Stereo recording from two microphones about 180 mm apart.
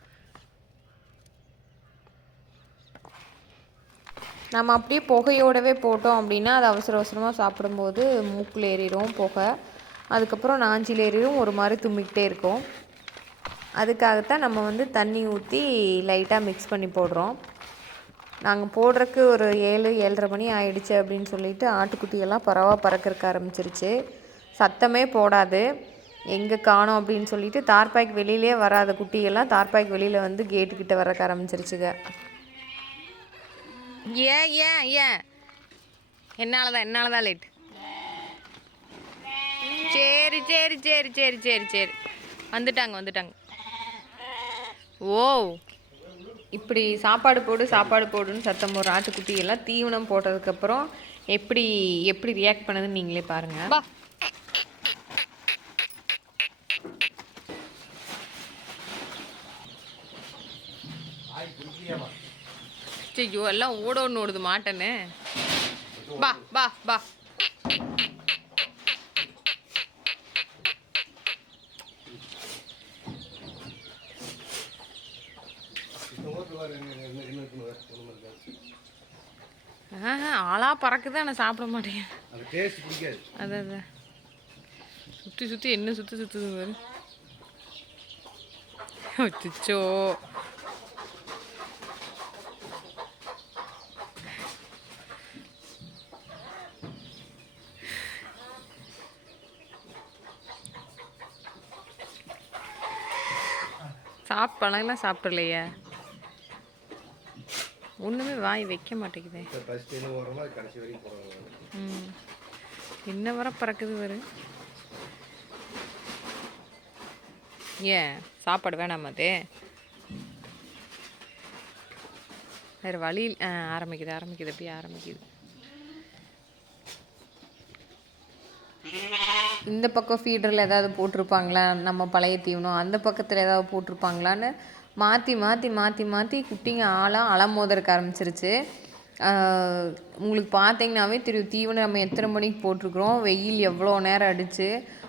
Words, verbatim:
நம்ம அப்படியே புகையோடவே போட்டோம் அப்படின்னா அது அவசர அவசரமாக சாப்பிடும்போது மூக்கில் ஏறிடும் புகை, அதுக்கப்புறம் நாஞ்சில் ஏறிடும், ஒரு மாதிரி தும்மிக்கிட்டே இருக்கும். அதுக்காகத்தான் நம்ம வந்து தண்ணி ஊற்றி லைட்டாக மிக்ஸ் பண்ணி போடுறோம். நாங்கள் போடுறதுக்கு ஒரு ஏழு ஏழரை மணி ஆயிடுச்சு அப்படின்னு சொல்லிட்டு ஆட்டுக்குட்டியெல்லாம் பரவா பறக்கிறக்க ஆரம்பிச்சிருச்சு. சத்தமே போடாது, எங்கே காணோம் அப்படின்னு சொல்லிட்டு தார்பாய்க்கு வெளியிலே வராத குட்டியெல்லாம் தார்பாய்க்கு வெளியில் வந்து கேட்டுக்கிட்ட வரக்க ஆரம்பிச்சிருச்சுங்க. ஏன் ஏன் ஏன் என்னால் தான் என்னால் தான் லேட். சரி சரி சரி சரி சரி சரி வந்துட்டாங்க வந்துட்டாங்க. ஓ, இப்படி சாப்பாடு போடு சாப்பாடு போடுன்னு சத்தம் போடுற ஆட்டுக்குட்டியெல்லாம் தீவனம் போட்டதுக்கப்புறம் எப்படி எப்படி ரியாக்ட் பண்ணுதுன்னு நீங்களே பாருங்கள். ஐயோ, எல்லாம் ஓட ஒன்று ஓடுது மாட்டேன்னு. பா பா பா ஆளா பறக்குது, ஆனால் சாப்பிட மாட்டேங்க. அது அதான் சுற்றி சுற்றி என்ன சுற்றி சுற்றுது பாரு. அச்சோ, சாப்பிடலாம் சாப்பிடலையா, ஒன்றுமே வாய் வைக்க மாட்டேங்குது. ம், என்ன வர பறக்குது வரு. ஏன் சாப்பாடு வேணாமா? அது வேறு வழி ஆரம்பிக்குது ஆரம்பிக்குது அப்படியே ஆரம்பிக்குது. இந்த பக்கம் ஃபீடரில் ஏதாவது போட்டிருப்பாங்களா, நம்ம பழைய தீவனம் அந்த பக்கத்தில் ஏதாவது போட்டிருப்பாங்களான்னு மாற்றி மாற்றி மாற்றி மாற்றி குட்டிங்க ஆளாக அலமோதறக்க ஆரம்பிச்சிருச்சு. உங்களுக்கு பார்த்தீங்கன்னாவே தெரியும் தீவனம் நம்ம எத்தனை மணிக்கு போட்டிருக்குறோம், வெயில் எவ்வளோ நேரம் அடிச்சு.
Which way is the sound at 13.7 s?
15° right (ahead or behind).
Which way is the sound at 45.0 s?
5° left (ahead or behind).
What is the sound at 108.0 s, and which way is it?
Speech, 15° left (ahead or behind).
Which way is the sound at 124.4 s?
Centre (ahead or behind).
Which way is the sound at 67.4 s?
5° right (ahead or behind).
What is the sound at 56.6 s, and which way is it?
Music, centre (ahead or behind).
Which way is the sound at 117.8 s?
20° left (ahead or behind).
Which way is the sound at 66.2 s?
5° right (ahead or behind).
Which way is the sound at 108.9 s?
5° left (ahead or behind).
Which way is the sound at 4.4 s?
20° right (ahead or behind).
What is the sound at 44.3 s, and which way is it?
Goat, 15° right (ahead or behind).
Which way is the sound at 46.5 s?
20° right (ahead or behind).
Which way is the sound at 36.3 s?
20° left (ahead or behind).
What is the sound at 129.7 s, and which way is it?
Speech, 15° right (ahead or behind).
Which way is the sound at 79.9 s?
5° right (ahead or behind).